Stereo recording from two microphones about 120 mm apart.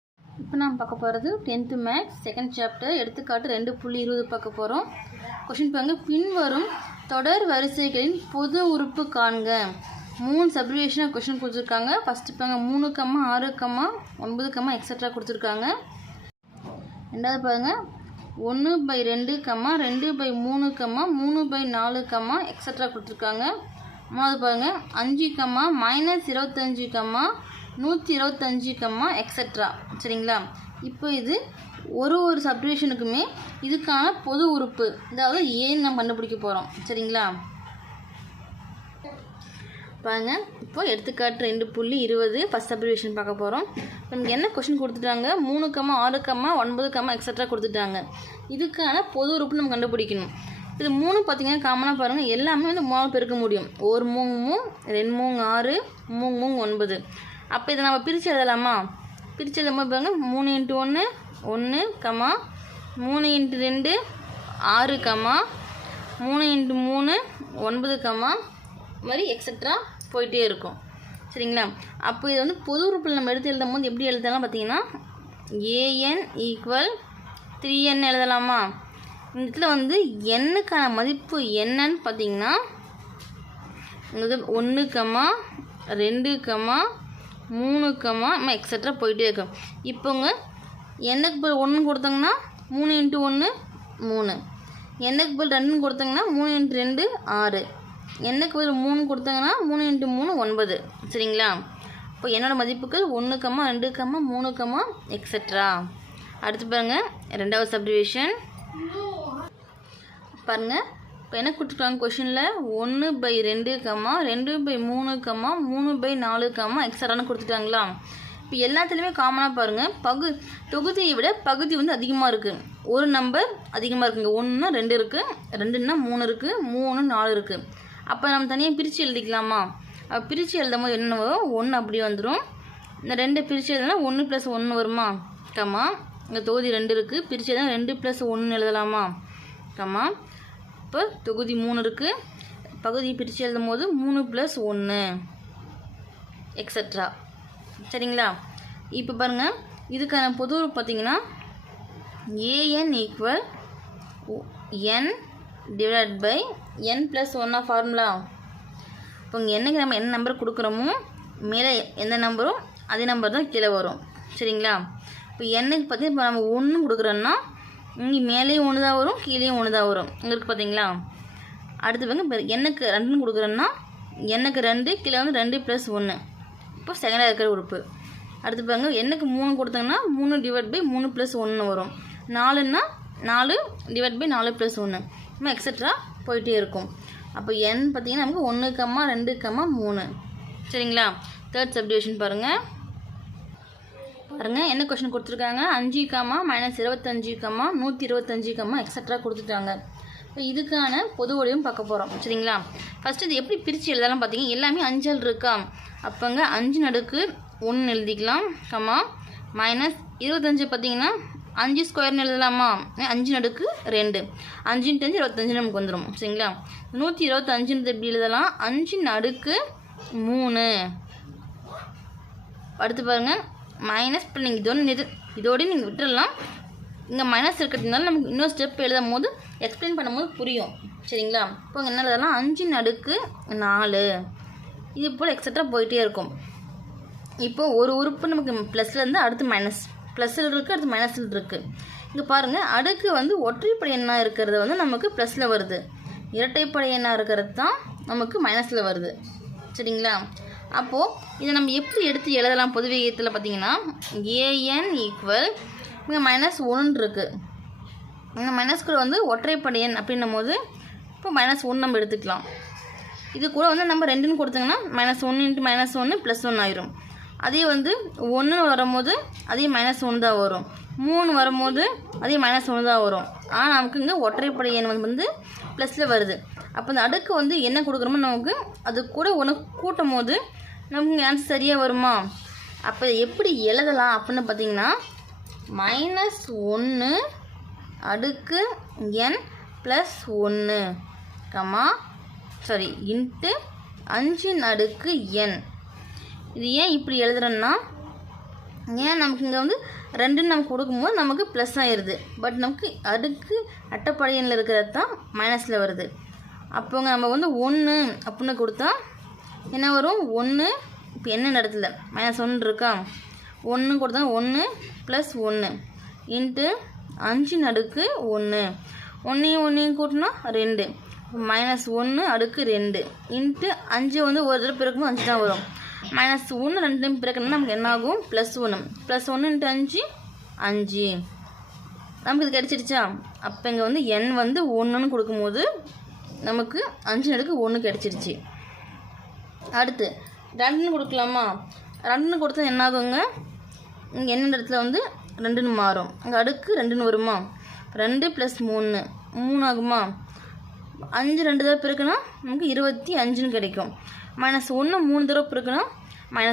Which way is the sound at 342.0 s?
25° right (ahead or behind).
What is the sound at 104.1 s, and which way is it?
Speech, 30° right (ahead or behind).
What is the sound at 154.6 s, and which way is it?
Speech, 20° right (ahead or behind).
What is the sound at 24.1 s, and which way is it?
A woman's voice, 30° right (ahead or behind).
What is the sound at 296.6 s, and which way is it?
A woman's voice, 10° right (ahead or behind).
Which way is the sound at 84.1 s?
15° right (ahead or behind).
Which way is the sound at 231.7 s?
30° right (ahead or behind).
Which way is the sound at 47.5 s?
20° right (ahead or behind).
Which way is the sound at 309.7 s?
25° right (ahead or behind).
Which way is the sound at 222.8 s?
10° right (ahead or behind).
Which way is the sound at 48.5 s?
40° right (ahead or behind).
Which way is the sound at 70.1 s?
15° right (ahead or behind).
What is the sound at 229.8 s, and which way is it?
Speech, 40° right (ahead or behind).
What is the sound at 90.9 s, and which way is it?
A woman's voice, 25° right (ahead or behind).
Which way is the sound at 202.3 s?
5° right (ahead or behind).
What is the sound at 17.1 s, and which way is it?
A woman's voice, 30° right (ahead or behind).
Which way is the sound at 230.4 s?
60° right (ahead or behind).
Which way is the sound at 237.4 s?
25° right (ahead or behind).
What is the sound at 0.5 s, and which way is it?
A woman's voice, 30° right (ahead or behind).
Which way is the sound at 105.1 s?
20° right (ahead or behind).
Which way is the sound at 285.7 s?
50° right (ahead or behind).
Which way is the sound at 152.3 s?
15° right (ahead or behind).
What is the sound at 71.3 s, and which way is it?
A woman's voice, 15° right (ahead or behind).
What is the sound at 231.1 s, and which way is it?
Speech, 40° right (ahead or behind).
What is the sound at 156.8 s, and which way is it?
A woman's voice, 40° right (ahead or behind).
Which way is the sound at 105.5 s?
Centre (ahead or behind).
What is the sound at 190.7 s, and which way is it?
A woman's voice, centre (ahead or behind).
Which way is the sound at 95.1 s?
20° right (ahead or behind).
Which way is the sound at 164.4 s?
15° right (ahead or behind).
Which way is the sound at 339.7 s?
25° right (ahead or behind).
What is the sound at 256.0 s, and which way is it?
A woman's voice, 25° right (ahead or behind).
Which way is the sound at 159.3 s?
20° right (ahead or behind).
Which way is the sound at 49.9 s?
10° right (ahead or behind).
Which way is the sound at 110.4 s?
25° right (ahead or behind).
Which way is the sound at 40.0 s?
25° right (ahead or behind).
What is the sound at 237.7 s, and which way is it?
A woman's voice, 25° right (ahead or behind).